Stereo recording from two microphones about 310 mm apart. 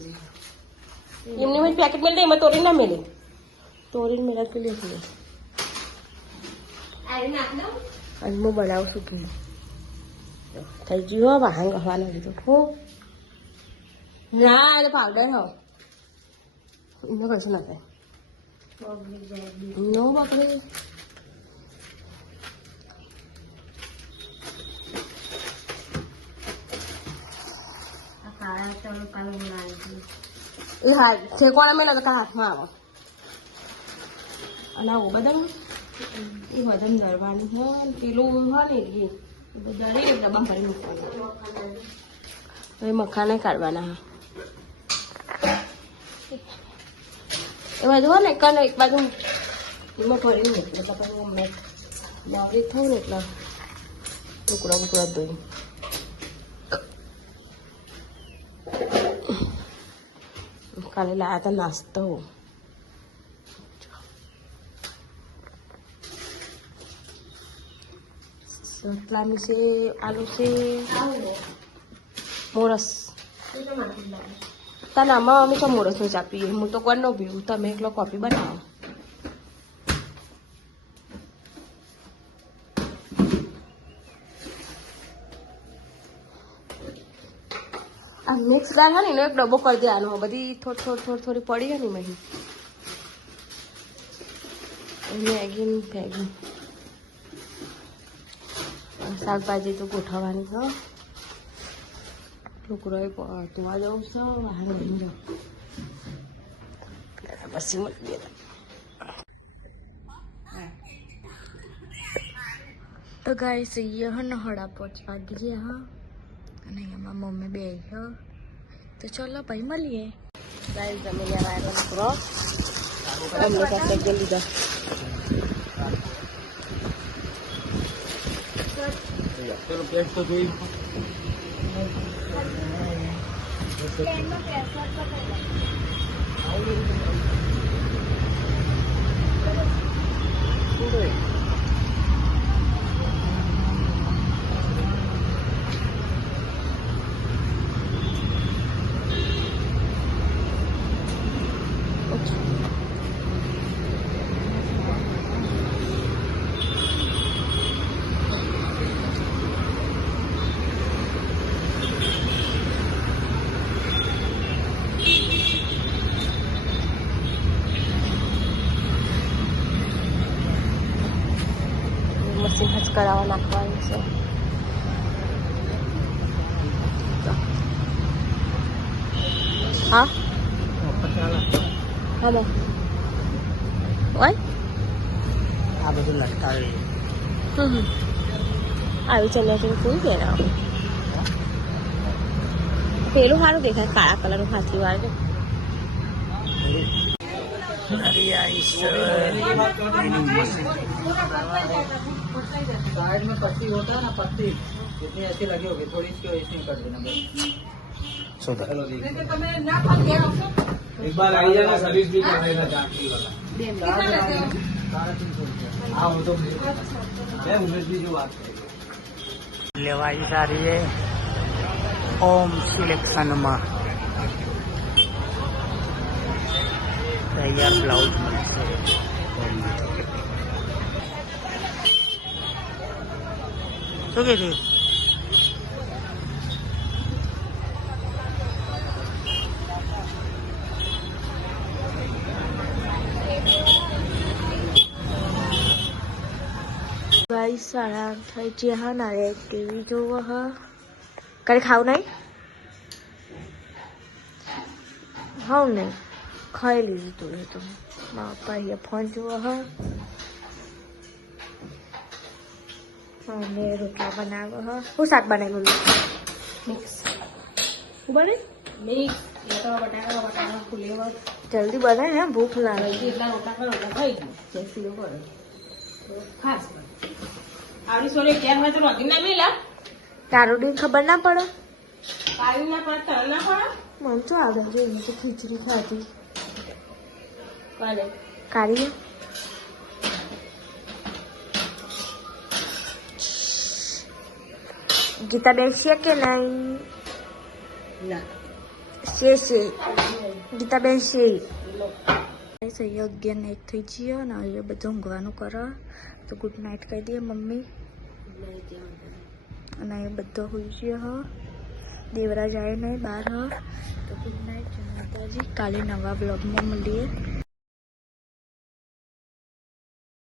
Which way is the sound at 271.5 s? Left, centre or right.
Centre.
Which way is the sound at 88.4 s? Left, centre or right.
Centre.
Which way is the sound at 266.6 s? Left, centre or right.
Centre.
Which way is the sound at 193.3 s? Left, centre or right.
Right.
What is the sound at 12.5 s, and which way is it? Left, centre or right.
A woman's voice, left.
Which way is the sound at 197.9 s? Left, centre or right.
Centre.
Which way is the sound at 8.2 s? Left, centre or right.
Centre.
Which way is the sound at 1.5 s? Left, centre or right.
Centre.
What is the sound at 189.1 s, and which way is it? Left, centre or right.
A woman's voice, centre.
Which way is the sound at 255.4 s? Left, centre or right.
Centre.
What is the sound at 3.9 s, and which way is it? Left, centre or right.
Speech, centre.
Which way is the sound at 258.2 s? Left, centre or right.
Centre.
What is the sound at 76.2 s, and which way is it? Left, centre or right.
Speech, centre.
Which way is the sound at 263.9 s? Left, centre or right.
Centre.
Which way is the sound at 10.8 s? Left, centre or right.
Centre.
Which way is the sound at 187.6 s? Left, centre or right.
Centre.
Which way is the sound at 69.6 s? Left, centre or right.
Centre.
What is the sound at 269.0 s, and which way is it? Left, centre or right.
Speech, centre.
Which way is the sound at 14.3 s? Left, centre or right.
Centre.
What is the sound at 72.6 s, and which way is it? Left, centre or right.
Speech, centre.